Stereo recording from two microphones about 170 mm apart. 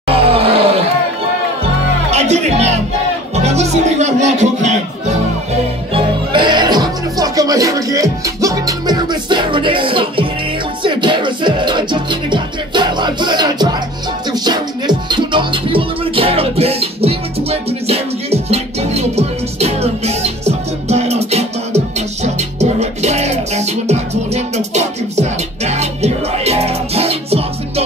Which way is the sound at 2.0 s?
40° right (ahead or behind).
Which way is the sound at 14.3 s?
25° right (ahead or behind).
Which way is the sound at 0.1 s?
35° right (ahead or behind).